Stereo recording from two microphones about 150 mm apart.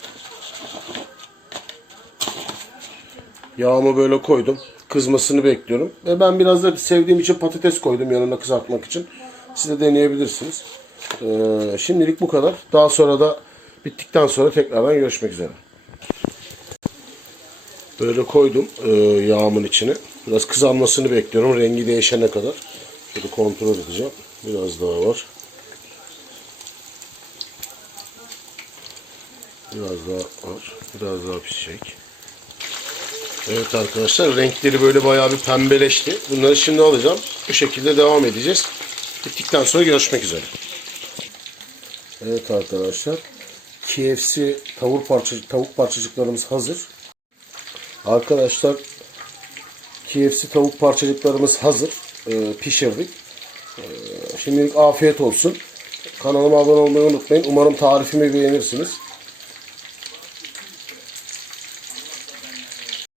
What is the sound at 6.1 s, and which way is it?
Speech, 15° right (ahead or behind).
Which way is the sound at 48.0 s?
10° right (ahead or behind).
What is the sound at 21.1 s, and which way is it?
Speech, 10° right (ahead or behind).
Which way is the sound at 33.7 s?
5° right (ahead or behind).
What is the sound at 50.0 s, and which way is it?
Speech, 10° right (ahead or behind).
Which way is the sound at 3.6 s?
5° right (ahead or behind).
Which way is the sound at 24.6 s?
20° right (ahead or behind).